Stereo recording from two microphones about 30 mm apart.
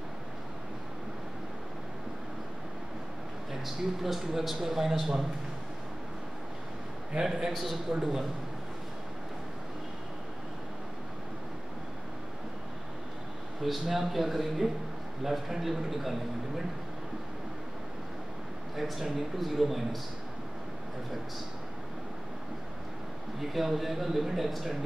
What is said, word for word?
x cube plus two x square minus one, add x is equal to one, तो इसमें आप क्या करेंगे, लेफ्ट हैंड लिमिट निकालेंगे, limit x tending to zero minus F x, ये क्या हो जाएगा, लिमिट x टेंडिंग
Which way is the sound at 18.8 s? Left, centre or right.
Centre.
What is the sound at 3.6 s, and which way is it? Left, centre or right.
Speech, centre.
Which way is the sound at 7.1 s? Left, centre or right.
Right.